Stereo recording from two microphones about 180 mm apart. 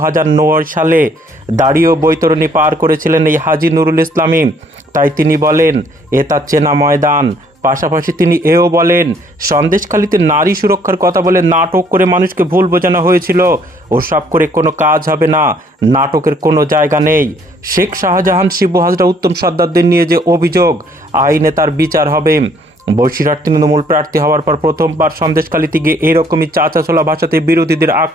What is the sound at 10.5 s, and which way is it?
Speech, 55° right (ahead or behind).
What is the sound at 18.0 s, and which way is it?
Speech, 35° right (ahead or behind).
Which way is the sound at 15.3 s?
15° right (ahead or behind).